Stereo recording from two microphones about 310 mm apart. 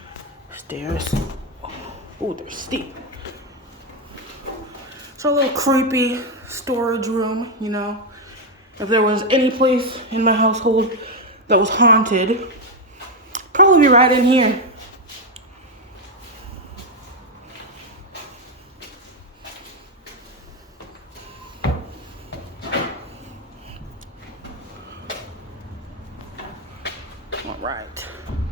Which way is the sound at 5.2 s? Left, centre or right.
Centre.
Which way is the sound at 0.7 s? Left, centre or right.
Centre.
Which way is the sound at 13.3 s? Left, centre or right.
Right.